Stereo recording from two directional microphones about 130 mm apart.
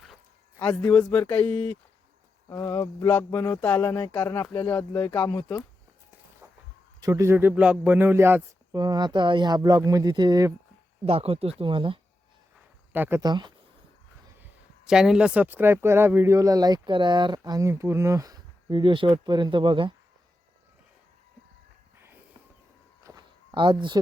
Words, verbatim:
आज दिवसभर काही ब्लॉग बनवता आला नाही कारण आपल्याला लय काम होतं. छोटे छोटे ब्लॉग बनवले आज, आता ह्या ब्लॉगमध्ये ते दाखवतोच तुम्हाला, टाकत आहो. चॅनलला सबस्क्राईब करा, व्हिडिओला लाईक करा यार, आणि पूर्ण व्हिडिओ शेवटपर्यंत बघा. आज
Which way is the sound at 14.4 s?
5° right (ahead or behind).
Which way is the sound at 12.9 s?
15° right (ahead or behind).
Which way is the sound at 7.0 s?
25° right (ahead or behind).